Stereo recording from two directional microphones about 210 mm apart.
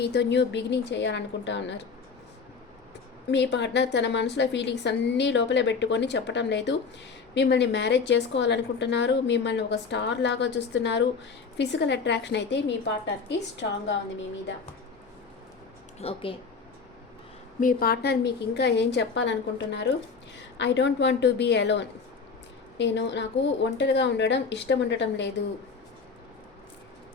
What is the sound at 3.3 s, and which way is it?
A woman's voice, 55° left (ahead or behind).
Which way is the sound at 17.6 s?
40° left (ahead or behind).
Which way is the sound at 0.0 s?
55° left (ahead or behind).